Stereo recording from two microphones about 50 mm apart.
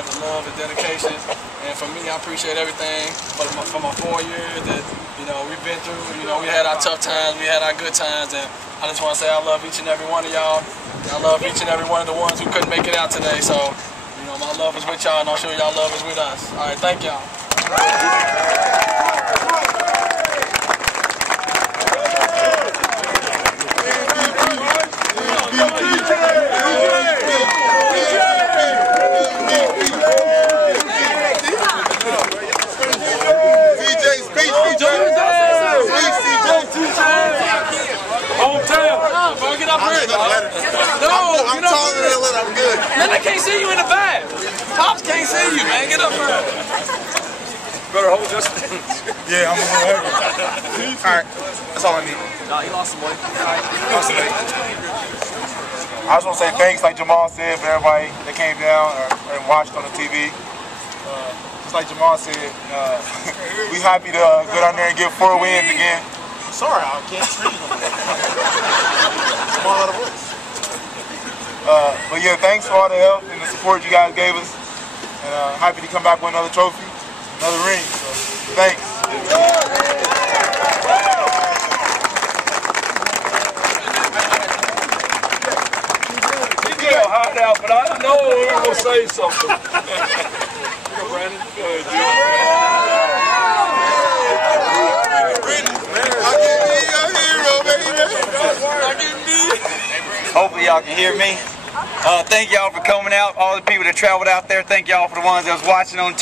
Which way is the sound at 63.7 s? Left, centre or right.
Centre.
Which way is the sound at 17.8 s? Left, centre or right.
Left.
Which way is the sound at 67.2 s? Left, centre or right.
Left.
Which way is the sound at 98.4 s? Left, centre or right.
Left.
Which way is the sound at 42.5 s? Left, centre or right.
Centre.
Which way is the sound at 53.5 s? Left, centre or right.
Left.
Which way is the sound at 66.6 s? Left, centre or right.
Centre.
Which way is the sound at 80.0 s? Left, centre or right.
Left.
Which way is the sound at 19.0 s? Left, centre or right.
Right.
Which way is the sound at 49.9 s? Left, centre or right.
Left.